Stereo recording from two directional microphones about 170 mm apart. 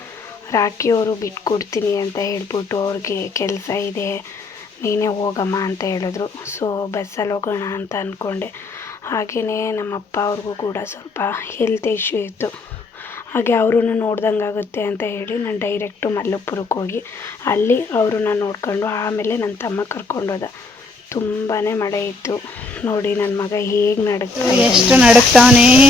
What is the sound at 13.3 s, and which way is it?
Speech, 15° left (ahead or behind).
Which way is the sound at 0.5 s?
20° left (ahead or behind).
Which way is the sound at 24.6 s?
5° right (ahead or behind).